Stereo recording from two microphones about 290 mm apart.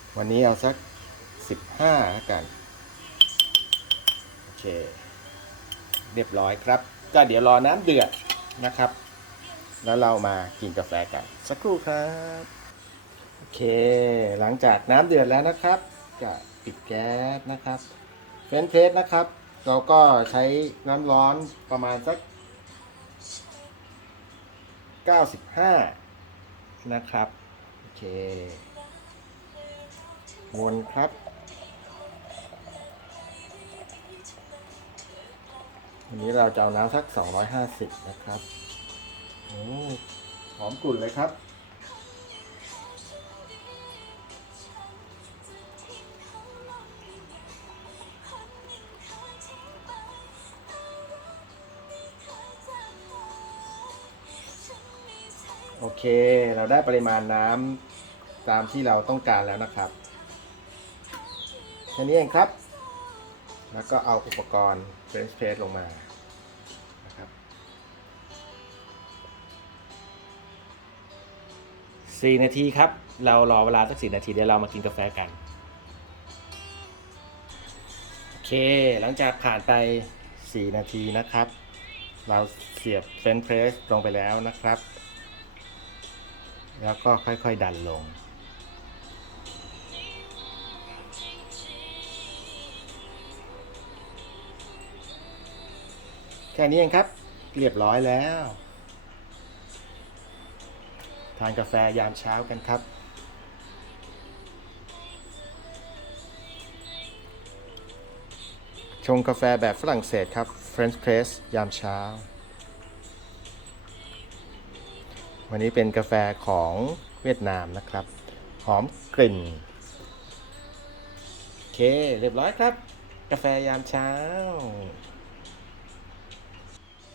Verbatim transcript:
วันนี้เอาสักสิบห้าแล้วกันโอเคเรียบร้อยครับก็เดี๋ยวรอน้ำเดือดนะครับแล้วเรามากินกาแฟกันสักครู่ครับโอเคหลังจากน้ำเดือดแล้วนะครับจะปิดแก๊สนะครับเฟรนช์เพรสนะครับเราก็ใช้น้ำร้อนประมาณสักเก้าสิบห้านะครับโอเควนครับวันนี้เราจะเอาน้ำสักสองร้อยห้าสิบนะครับโอ้หอมกลุ่นเลยครับโอเคเราได้ปริมาณน้ำตามที่เราต้องการแล้วนะครับแค่นี้เองครับแล้วก็เอาอุปกรณ์เฟรนช์เพรสลงมานะครับสี่นาทีครับเรารอเวลาสักสี่นาทีเดี๋ยวเรามากินกาแฟกันโอเคหลังจากผ่านไปสี่นาทีนะครับเราเสียบเฟรนช์เพรสลงไปแล้วนะครับแล้วก็ค่อยๆดันลงแค่นี้เองครับเรียบร้อยแล้วทานกาแฟยามเช้ากันครับชงกาแฟแบบฝรั่งเศสครับ French Press ยามเช้าวันนี้เป็นกาแฟของเวียดนามนะครับหอมกลิ่นโอเคเรียบร้อยครับกาแฟยามเช้า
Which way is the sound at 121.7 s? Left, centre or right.
Right.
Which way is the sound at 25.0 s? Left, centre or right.
Right.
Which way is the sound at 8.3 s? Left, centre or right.
Right.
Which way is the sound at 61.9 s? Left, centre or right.
Centre.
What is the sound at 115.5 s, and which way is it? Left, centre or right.
Speech, centre.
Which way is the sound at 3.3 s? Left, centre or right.
Right.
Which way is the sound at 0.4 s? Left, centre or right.
Right.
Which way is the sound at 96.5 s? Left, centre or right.
Right.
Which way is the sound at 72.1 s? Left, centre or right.
Right.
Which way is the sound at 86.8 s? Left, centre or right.
Right.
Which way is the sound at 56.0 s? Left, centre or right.
Right.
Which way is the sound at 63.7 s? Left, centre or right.
Right.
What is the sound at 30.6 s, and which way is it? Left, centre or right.
Speech, right.